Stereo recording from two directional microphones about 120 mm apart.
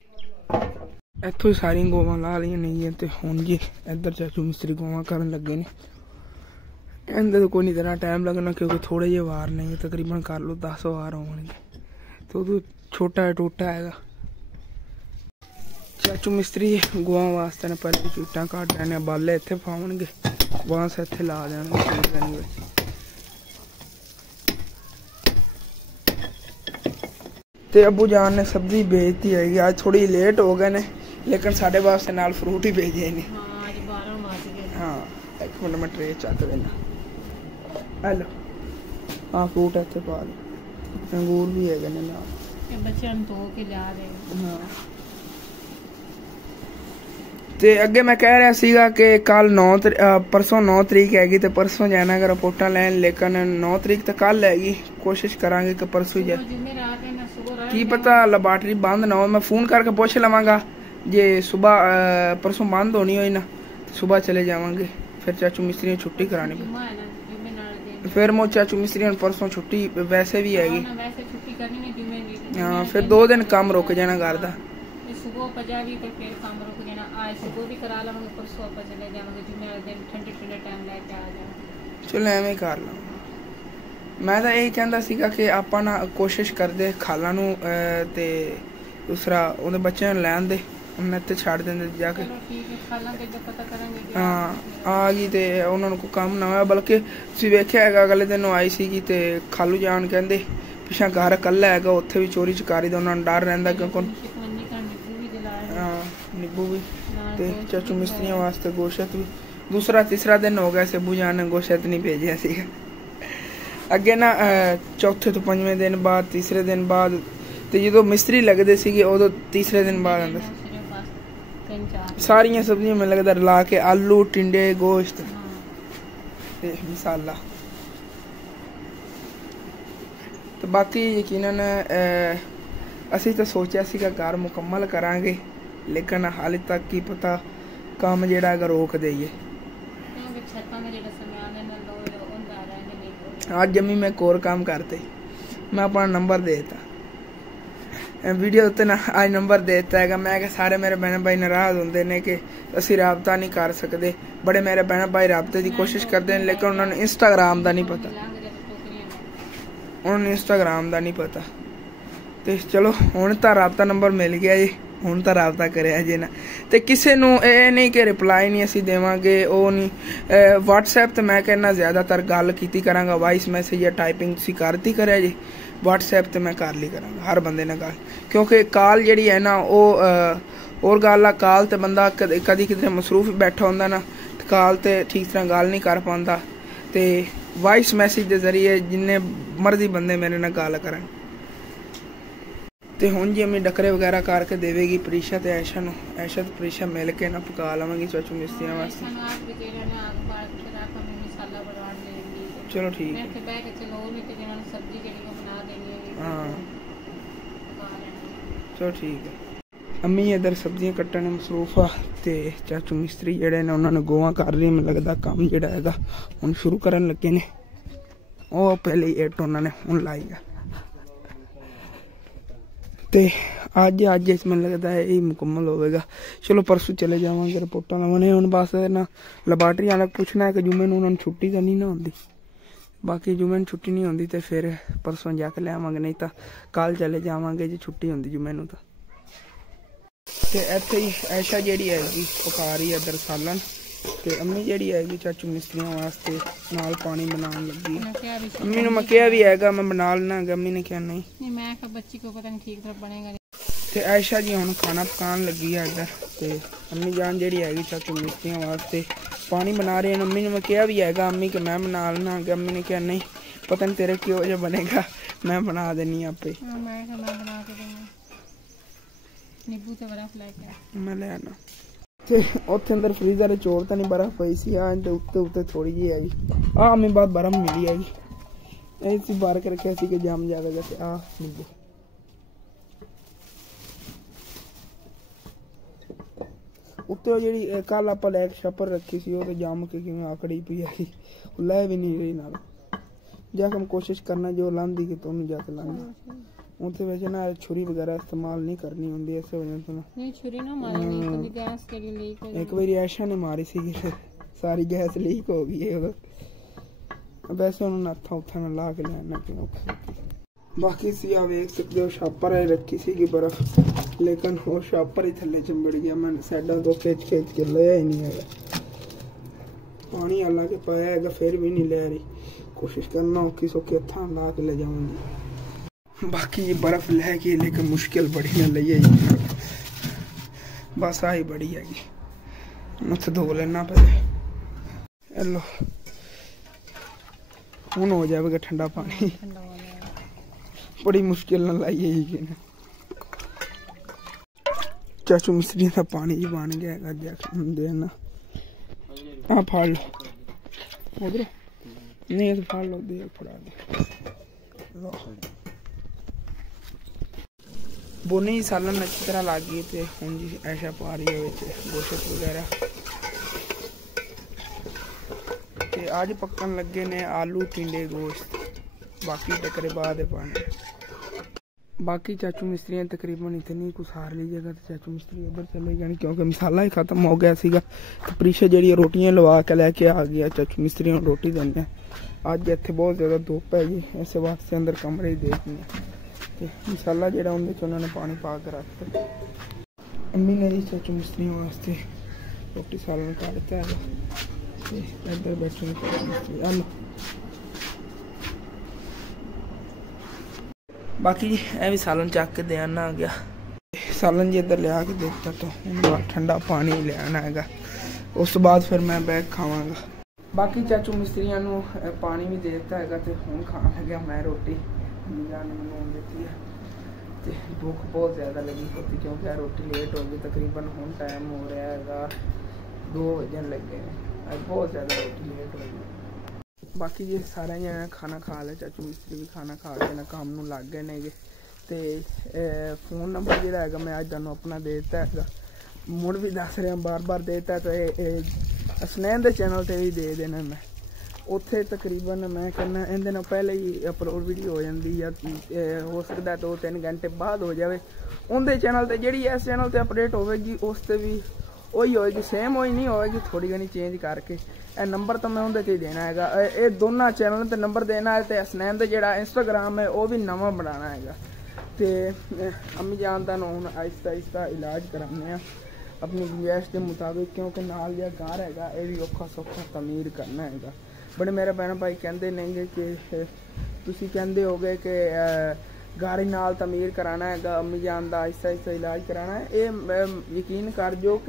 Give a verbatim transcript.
ਇੱਥੋਂ ਸਾਰੀਆਂ ਗਊਆਂ ਲਾ ਲਈਆਂ ਨੇਗੀਆਂ ਤੇ ਹੁਣ ਜੀ ਇੱਧਰ ਚਾਚੂ ਮਿਸਤਰੀ ਗਊਆਂ ਕਰਨ ਲੱਗੇ ਨੇ। ਕਹਿੰਦੇ ਤਾਂ ਕੋਈ ਨਹੀਂ ਤਰ੍ਹਾਂ ਟਾਈਮ ਲੱਗਣਾ ਕਿਉਂਕਿ ਥੋੜ੍ਹੇ ਜਿਹੇ ਵਾਰ ਨੇ, ਤਕਰੀਬਨ ਕਰ ਲਓ ਦਸ ਵਾਰ ਹੋਣਗੇ ਤੇ ਉਦੋਂ ਛੋਟਾ ਜਿਹਾ ਟੋਟਾ ਹੈਗਾ। ਚਾਚੂ ਮਿਸਤਰੀ ਗਊਆਂ ਵਾਸਤੇ ਨੇ ਪਹਿਲੇ ਚੂਟਾਂ ਕੱਢ ਲੈਣੇ, ਬਾਲੇ ਇੱਥੇ ਪਾਉਣਗੇ, ਬਾਂਸ ਇੱਥੇ ਲਾ ਦੇਣਗੇ। ਤੇ अबू जान ने सब्जी भेजती है, आज थोड़ी लेट हो गए ने लेकिन साढ़े वास्ते नाल फ्रूट ही भेजे ने। हाँ एक मिनट में ट्रे चक देना। हेलो हाँ फ्रूट इतने पा लो, अंगूर भी है ने नाल, बच्चों धो के ला रहे। हाँ ते अगे मैं कह रहा सीगा कि कल नौ परसों नौ तरीक हैगी ते परसों जाना अगर रिपोर्टा लैन, लेकिन नौ तरीक तो कल हैगी, कोशिश करांगे कि परसों जाए। की पता लैबार्टरी बंद ना हो, मैं फोन करके पूछ लवांगा जे सुबह परसों बंद होनी होई ना तो सुबह चले जावांगे, फिर चाचू मिस्त्री छुट्टी करानी पड़ी, फिर मो चाचू मिस्त्री परसों छुट्टी वैसे भी हैगी। हाँ फिर दो दिन काम रुक जाना घर दा, चलो एवें कर ला। मैं तो यही कहता सीगा कि आप ना कोशिश करते खाला नू ते दूसरा उहदे बच्चे नूं लैन दे, उन्हें इत्थे छड्ड देंदे जाके। हाँ आ गई ते उन्हां नूं कोई काम ना होया, बल्कि तुसीं वेखिआ हैगा अगले दिन आई सीगी ते खालू जान कहंदे पिछा घर कल्ला हैगा, उत्थे भी चोरी चकारी दा उन्हां नूं डर रहिंदा क्योंकि हाँ नींबू भी ते चाचू मिस्त्रियों वास्ते गोश्त भी। दूसरा तीसरा दिन हो गया अबू जान ने गोश्त नहीं भेजिया सीगा। अगे ना चौथे तो पंजवें दिन बाद तीसरे दिन बाद तो जो मिस्त्री लगते थे उदो तीसरे दिन बाद आंदा सारिया सब्जियां मैं लगता ला के आलू टिंडे गोश्त ते मसाला। तो बाकी यकीनन असी तो सोचा सीगा घर मुकम्मल करांगे, लेकिन हाले तक की पता काम जिहड़ा अगर रोक देइए। आज जमी मैं कोर काम करते मैं अपना नंबर देता वीडियो उत्ते ना आज नंबर देता है। मैं कि सारे मेरे बहन भाई नाराज होंदे ने कि असी राबता नहीं कर सकते, बड़े मेरे बहन भाई राबते की कोशिश करते हैं लेकिन उन्होंने इंस्टाग्राम का नहीं पता, उन्होंने इंस्टाग्राम का नहीं पता। तो चलो हुण तां राबता नंबर मिल गया जी, हुण तां राबता करिया जे ना। तो किसी नूं ये नहीं कि रिप्लाई नहीं असीं देवांगे, वो नहीं व्हाट्सएप तो मैं कहना ज़्यादातर गल कीती करांगा, वॉइस मैसेज या टाइपिंग तुसीं करती करिया जी, व्हाट्सएप तो मैं कर ली करांगा हर बंदे नाल गल, क्योंकि कॉल जिहड़ी है ना वो और गल आ कॉल तो बंदा कदी कदी किते मसरूफ बैठा हुंदा ना तो कॉल तो ठीक तरह गल नहीं कर पांदा, तो वॉइस मैसेज के जरिए जिन्ने मर्जी बंदे मेरे नाल गल करन। तो हुण जी अम्मी डकरे वगैरह करके देवेगी प्रीशा ते ऐशा नूं, ऐशा ते प्रीशा मिल के ना पका लवांगी चाचू मिस्त्रियां वास्ते। चलो ठीक है हाँ चलो ठीक है। अम्मी इधर सब्जियां कट्टने मसरूफ आ ते चाचू मिस्त्री जेहड़े ने उन्होंने गोवा कर रही, मैं लगता काम जिहड़ा हैगा हुण शुरू करन लगे ने। वो पहले इट उन्होंने हुण लाई है ते अज अज मैं लगता है यही मुकम्मल होगा। चलो परसों चले जावांगे रिपोर्टा लवाने। हुण बस ना लैबार्टरी वाले पुछना है कि जुम्मे नूं उन्होंने छुट्टी तो नहीं ना होंदी, बाकी जुम्मे नूं छुट्टी नहीं होंदी तो फिर परसों जाके ले आवांगे, नहीं तो कल चले जावांगे जी छुट्टी होंदी जुम्मे नूं। तो इत्थे ही ऐशा जिहड़ी हैगी पका रही है इधर सालन, ते अम्मी जिहड़ी हैगी चाचू मिस्त्रियों वास्ते नाल पानी बनाउण लगी। अम्मी नूं मैं कहा भी हैगा मैं बना लेना, अम्मी ने कहा नहीं। बच्ची को पता नहीं ठीक तरह बनेगा। तो आयशा जी हम खाना पकाने लगी है इधर, तो अम्मी जान जी हैगी चाचू मिस्त्रियों वास्ते पानी बना रहे हैं। अम्मी ने मैं कहा भी है अम्मी कि मैं बना लेना, कि अम्मी ने कहा नहीं पता नहीं तेरे क्यों जो बनेगा, मैं बना देनी आपे। मैं बना के दूंगा, नींबू तो बर्फ लेके मैं ले आना। ते उत्थे अंदर फ्रीजर चोर तो नहीं बर्फ पई सी, आ उत्ते उत्ते थोड़ी जी हैगी आ अम्मी बात बर्फ मिली हैगी, ऐसी बार के रखे सी कि जम जाएगा। ते आ नींबू उत्ते जी कल आप लैक छपर रखी सी वो तो जम के कि आकड़ी पी है, लै भी नहीं रही नाल जाके हम कोशिश करना जो लांदी कि तुम जाके लाना उनसे वैसे ना छुरी वगैरह इस्तेमाल नहीं करनी होंगी, ऐसे वजह से ना नहीं छुरी ना मारनी नहीं, गैस के लिए लीक हो। एक बार आयशा ने मारी सी सारी गैस लीक हो गई है, वैसे उन्होंने हथा उथा में ला के लेना क्यों। बाकी सी आप देख सकते हो छापर है रखी सी बर्फ, लेकिन वो छापर ही थले चिंबड़ गया, मैंने साइडा तो खिंच खिंच के लिया ही नहीं है, पानी हालांकि पाया है फिर भी नहीं ले रही, कोशिश करना औखी सौखी हथा ला के ले जाऊंगी। बाकी ये बर्फ ले गई लेकिन मुश्किल बड़ी है ले बस आई बड़ी हैगी, मत धो लेना पहले। लो हूँ हो जाएगा ठंडा पानी, बड़ी मुश्किल ना लाइए ही ना। चाचू मिस्त्री का पानी जी बन गया देना, हाँ फाड़ लो उधर नहीं तो फाड़ लो दे फड़ा दो। बोनी सालन अच्छी तरह लग गई थे हूँ जी ऐशा पा रही है गोश्त वगैरह। ते अज पकन लगे ने आलू टिंडे गोश्त, बाकी टकरे बाद पाने। बाकी चाचू मिस्त्री तकरीबन इतनी कुछ हार लीजिएगा तो चाचू मिस्त्री उधर चले गए क्योंकि मसाला ही खत्म हो गया सीगा। तो प्रीशा जी रोटियां लवा के लैके आ गया, चाचू मिस्त्री रोटी देने अज इतने बहुत ज़्यादा धुप है जी, इस वास्ते अंदर कमरे ही देखने मसाला जो उन्होंने पानी पा के रखता। अम्मी ने जी चाचू मिस्त्री वास्ते रोटी सालन काटता है, इधर बैठे मिस्त्री। बाकी जी ए भी सालन चक के देना आ गया, सालन जी इधर लिया के देता तो ठंडा पानी ले आना है, उस बाद फिर मैं बैग खावांगा। बाकी चाचू मिस्त्रियों को पानी भी देता है तो हूँ खान लगे मैं रोटी जान मैंने देती है। तो भूख बहुत ज़्यादा लगी होती क्योंकि रोटी लेट हो गई, तकरीबन हूँ टाइम हो रहा है दो बजन लग गए, बहुत ज़्यादा रोटी लेट हो गई। बाकी ये सारे जने खाना खा लिया, चाचू मिस्त्री भी खाना खा के ना काम नूं लग गए ने। तो फोन नंबर जोड़ा है मैं अज तुहानूं अपना दे दिता है, मुड़ भी दस रहा बार बार देता, तो स्नैन के चैनल पर भी दे देना मैं, उत्थे तकरीबन मैं कहना इहदे नाल पहले ही अपलोड वीडियो हो जाती या हो सकता दो तीन घंटे बाद हो जाए। उनके चैनल पर जी इस चैनल पर अपडेट होगी उस पर भी वही होएगी, सेम वही नहीं होएगी, थोड़ी घनी चेंज करके। ए नंबर तो मैं उनके देना है, ये दोनों चैनल पर नंबर देना है। तो स्नैन का जोड़ा इंस्टाग्राम है वह भी नवा बनाना है। तो अम्मी जान का हूँ आहिस्ता आहिस्ता इलाज कराने अपनी गुंजाइश के मुताबिक, क्योंकि नाल जो घर है ये भी औखा सौखा तमीर करना है। बड़े मेरे भैन भाई कहते नहीं कि तुसी कहते हो गए कि घर नाल तमीर कराना है, अम्मी जान का आहिस्ता आहिस्ता इलाज कराना है। ये यकीन कर जो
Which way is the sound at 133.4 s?
30° left (ahead or behind).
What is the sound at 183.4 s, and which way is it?
Speech, 10° left (ahead or behind).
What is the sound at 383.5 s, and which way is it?
Speech, 40° left (ahead or behind).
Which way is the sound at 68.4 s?
25° left (ahead or behind).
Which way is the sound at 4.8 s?
35° left (ahead or behind).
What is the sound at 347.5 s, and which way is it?
Speech, 50° left (ahead or behind).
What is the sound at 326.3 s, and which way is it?
Speech, 5° right (ahead or behind).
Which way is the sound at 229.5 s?
20° left (ahead or behind).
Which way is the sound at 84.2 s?
20° left (ahead or behind).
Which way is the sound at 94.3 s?
5° left (ahead or behind).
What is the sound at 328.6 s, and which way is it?
Speech, 5° left (ahead or behind).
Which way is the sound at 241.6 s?
10° right (ahead or behind).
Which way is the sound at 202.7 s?
5° left (ahead or behind).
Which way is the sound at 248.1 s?
Centre (ahead or behind).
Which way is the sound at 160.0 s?
10° left (ahead or behind).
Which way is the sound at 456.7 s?
35° left (ahead or behind).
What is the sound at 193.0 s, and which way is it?
A man's voice, 5° right (ahead or behind).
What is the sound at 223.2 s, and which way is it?
Speech, 90° left.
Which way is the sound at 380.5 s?
75° left (ahead or behind).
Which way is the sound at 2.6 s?
20° left (ahead or behind).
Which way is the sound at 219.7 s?
25° left (ahead or behind).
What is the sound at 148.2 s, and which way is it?
A man's voice, 20° left (ahead or behind).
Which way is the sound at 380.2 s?
45° left (ahead or behind).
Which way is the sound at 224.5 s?
10° left (ahead or behind).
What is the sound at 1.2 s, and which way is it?
Speech, 5° right (ahead or behind).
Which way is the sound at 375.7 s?
90° left.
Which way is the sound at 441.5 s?
30° left (ahead or behind).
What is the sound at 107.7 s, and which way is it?
Speech, 10° left (ahead or behind).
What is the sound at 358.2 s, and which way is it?
Speech, 5° right (ahead or behind).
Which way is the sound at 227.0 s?
45° left (ahead or behind).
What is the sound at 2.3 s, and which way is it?
Speech, centre (ahead or behind).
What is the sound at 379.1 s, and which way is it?
Speech, 55° left (ahead or behind).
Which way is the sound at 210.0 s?
5° left (ahead or behind).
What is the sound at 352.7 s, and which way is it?
Speech, 80° left.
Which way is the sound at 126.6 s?
5° right (ahead or behind).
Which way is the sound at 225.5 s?
20° right (ahead or behind).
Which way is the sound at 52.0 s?
15° left (ahead or behind).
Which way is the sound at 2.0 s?
15° right (ahead or behind).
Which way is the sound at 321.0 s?
55° left (ahead or behind).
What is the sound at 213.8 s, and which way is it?
Speech, 40° left (ahead or behind).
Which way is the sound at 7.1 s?
25° left (ahead or behind).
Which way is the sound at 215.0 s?
50° left (ahead or behind).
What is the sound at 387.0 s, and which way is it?
Speech, 25° left (ahead or behind).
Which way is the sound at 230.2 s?
25° left (ahead or behind).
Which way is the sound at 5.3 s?
55° left (ahead or behind).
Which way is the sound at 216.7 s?
70° left (ahead or behind).